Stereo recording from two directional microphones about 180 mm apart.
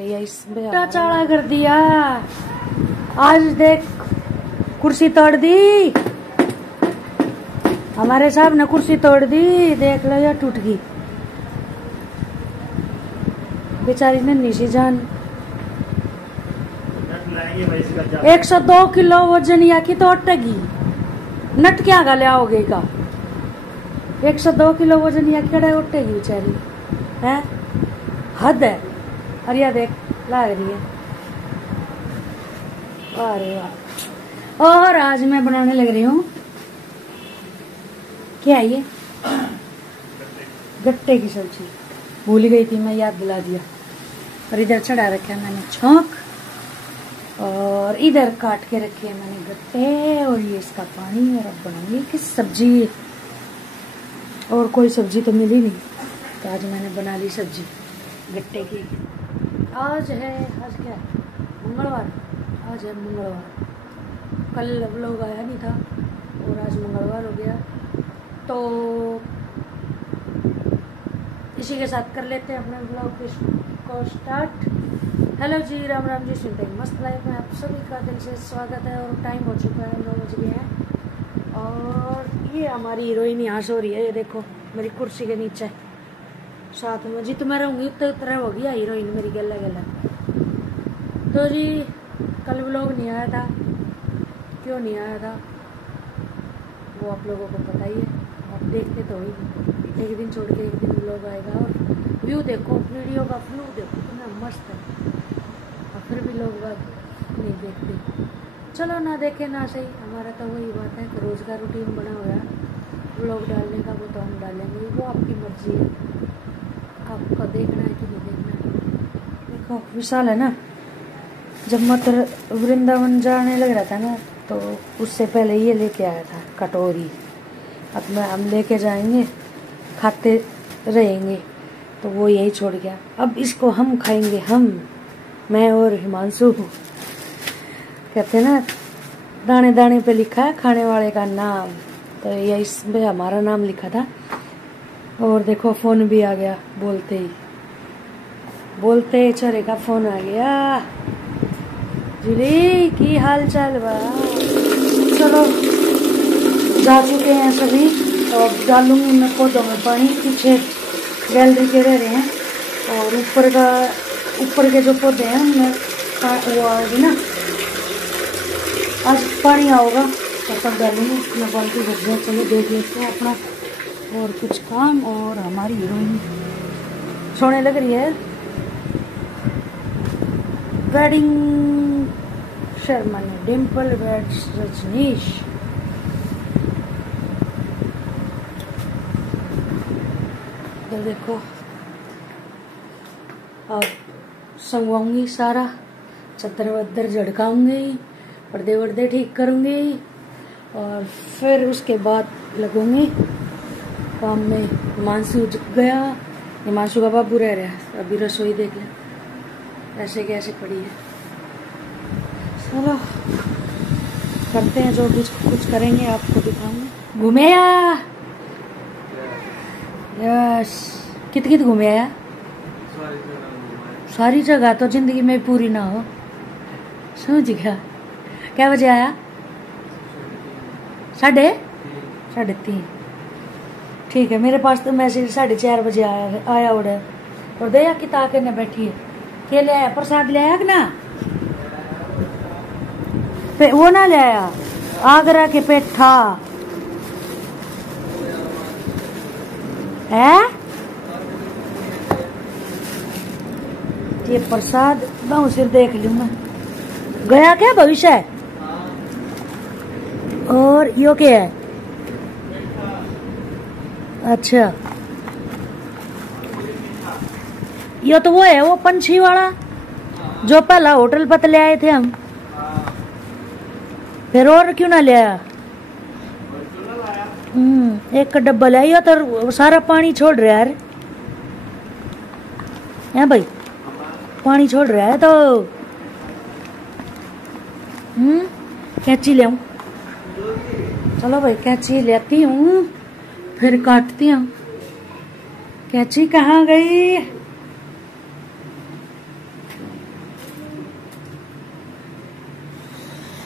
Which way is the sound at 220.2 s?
Centre (ahead or behind).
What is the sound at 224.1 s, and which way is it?
A woman's voice, 5° left (ahead or behind).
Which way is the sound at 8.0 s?
10° left (ahead or behind).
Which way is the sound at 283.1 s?
Centre (ahead or behind).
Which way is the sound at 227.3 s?
Centre (ahead or behind).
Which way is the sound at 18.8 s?
15° left (ahead or behind).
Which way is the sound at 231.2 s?
5° left (ahead or behind).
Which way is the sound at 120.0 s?
Centre (ahead or behind).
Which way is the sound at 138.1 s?
5° left (ahead or behind).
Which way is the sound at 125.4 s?
5° left (ahead or behind).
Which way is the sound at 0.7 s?
15° left (ahead or behind).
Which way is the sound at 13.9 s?
15° left (ahead or behind).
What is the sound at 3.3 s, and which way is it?
Speech, 15° left (ahead or behind).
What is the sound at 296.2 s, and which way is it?
A woman's voice, 10° left (ahead or behind).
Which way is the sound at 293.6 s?
10° left (ahead or behind).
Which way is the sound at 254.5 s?
10° left (ahead or behind).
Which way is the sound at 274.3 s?
Centre (ahead or behind).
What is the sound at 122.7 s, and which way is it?
Speech, centre (ahead or behind).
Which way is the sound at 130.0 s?
5° left (ahead or behind).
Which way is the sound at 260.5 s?
15° left (ahead or behind).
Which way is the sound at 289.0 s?
Centre (ahead or behind).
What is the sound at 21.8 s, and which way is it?
Speech, 15° left (ahead or behind).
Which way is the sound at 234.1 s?
15° left (ahead or behind).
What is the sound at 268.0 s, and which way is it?
A woman's voice, 5° left (ahead or behind).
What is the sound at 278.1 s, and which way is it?
A woman's voice, centre (ahead or behind).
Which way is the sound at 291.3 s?
15° left (ahead or behind).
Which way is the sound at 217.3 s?
5° left (ahead or behind).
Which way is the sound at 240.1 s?
40° left (ahead or behind).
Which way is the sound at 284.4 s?
Centre (ahead or behind).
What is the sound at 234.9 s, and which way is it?
A woman's voice, 5° left (ahead or behind).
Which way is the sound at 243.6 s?
15° left (ahead or behind).